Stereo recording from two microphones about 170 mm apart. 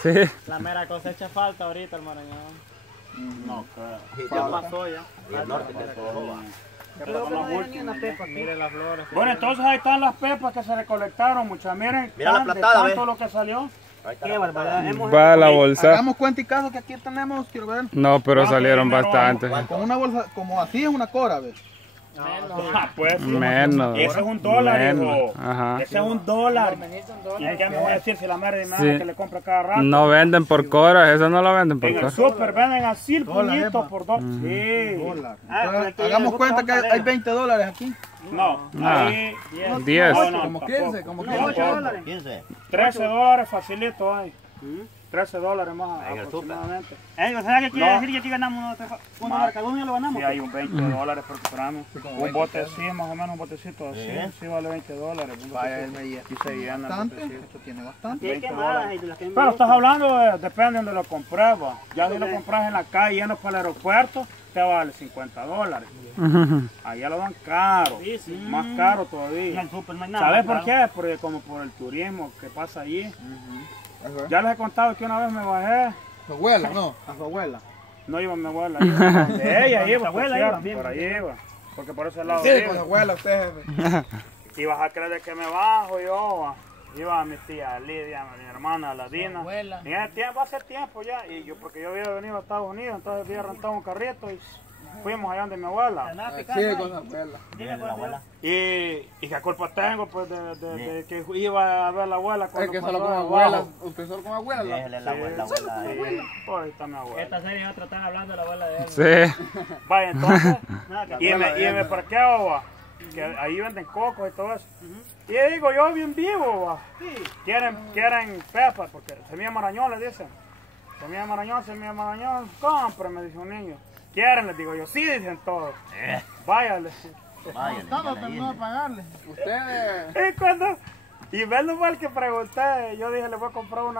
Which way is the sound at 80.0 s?
15° left (ahead or behind).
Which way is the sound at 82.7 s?
45° left (ahead or behind).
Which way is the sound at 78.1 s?
15° right (ahead or behind).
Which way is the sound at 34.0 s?
20° right (ahead or behind).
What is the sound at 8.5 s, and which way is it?
Speech, 70° left (ahead or behind).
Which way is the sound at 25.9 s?
40° right (ahead or behind).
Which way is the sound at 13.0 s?
30° right (ahead or behind).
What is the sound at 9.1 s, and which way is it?
Speech, 45° right (ahead or behind).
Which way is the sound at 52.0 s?
10° left (ahead or behind).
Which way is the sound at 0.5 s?
50° left (ahead or behind).